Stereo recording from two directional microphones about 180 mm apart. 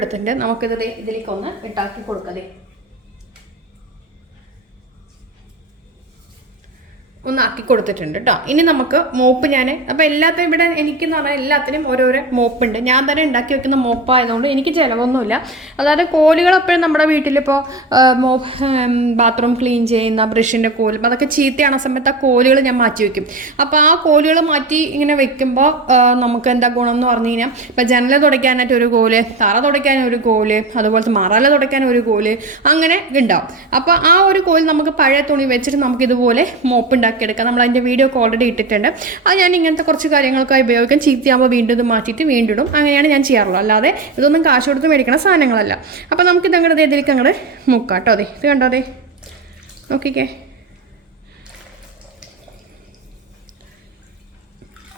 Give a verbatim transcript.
എടുത്തിട്ട് നമുക്കിത് ഇതിലേക്കൊന്ന് ഇട്ടാക്കി കൊടുക്കതേ ഒന്നാക്കി കൊടുത്തിട്ടുണ്ട് കേട്ടോ. ഇനി നമുക്ക് മോപ്പ് ഞാൻ അപ്പോൾ എല്ലാത്തിനും ഇവിടെ എനിക്കെന്ന് പറഞ്ഞാൽ എല്ലാത്തിനും ഓരോരോ മോപ്പുണ്ട്. ഞാൻ തന്നെ ഉണ്ടാക്കി വെക്കുന്ന മോപ്പായതുകൊണ്ട് എനിക്ക് ചിലവൊന്നുമില്ല. അതായത് കോലുകൾ എപ്പോഴും നമ്മുടെ വീട്ടിലിപ്പോൾ മോ ബാത്റൂം ക്ലീൻ ചെയ്യുന്ന ബ്രഷിൻ്റെ കോലും അതൊക്കെ ചീത്തയാണ് സമയത്ത് ആ കോലുകൾ ഞാൻ മാറ്റി വയ്ക്കും. അപ്പോൾ ആ കോലുകൾ മാറ്റി ഇങ്ങനെ വെക്കുമ്പോൾ നമുക്ക് എന്താ ഗുണം എന്ന് പറഞ്ഞു കഴിഞ്ഞാൽ ഇപ്പോൾ ജനൽ തുടയ്ക്കാനായിട്ട് ഒരു കോല്, തറ തുടയ്ക്കാൻ ഒരു കോല്, അതുപോലത്തെ മറല തുടയ്ക്കാൻ ഒരു കോല്, അങ്ങനെ ഉണ്ടാവും. അപ്പോൾ ആ ഒരു കോല് നമുക്ക് പഴയ തുണി വെച്ചിട്ട് നമുക്കിതുപോലെ മോപ്പ് ഉണ്ടാക്കി എടുക്കാം. നമ്മൾ അതിൻ്റെ വീഡിയോ ഒക്കെ ഓൾറെഡി ഇട്ടിട്ടുണ്ട്. അത് ഞാൻ ഇങ്ങനത്തെ കുറച്ച് കാര്യങ്ങൾക്കായി ഉപയോഗിക്കാം. ചീത്തയാകുമ്പോൾ വീണ്ടും ഇത് മാറ്റിയിട്ട് വീണ്ടും ഇടും. അങ്ങനെയാണ് ഞാൻ ചെയ്യാറുള്ളത്. അല്ലാതെ ഇതൊന്നും കാശ് കൊടുത്ത് മേടിക്കുന്ന സാധനങ്ങളല്ല. അപ്പോൾ നമുക്കിത് അങ്ങോട്ട് ഇതിലേക്ക് അങ്ങോട്ട് മുക്കാം കേട്ടോ. അതെ ഇത് കണ്ടോ, അതെ നോക്കിക്കേ.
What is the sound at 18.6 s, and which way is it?
A woman's voice, 35° right (ahead or behind).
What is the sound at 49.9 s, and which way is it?
Speech, 60° right (ahead or behind).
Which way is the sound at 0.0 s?
40° right (ahead or behind).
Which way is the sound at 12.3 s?
40° right (ahead or behind).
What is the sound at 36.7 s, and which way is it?
A woman's voice, 40° right (ahead or behind).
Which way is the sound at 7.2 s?
55° right (ahead or behind).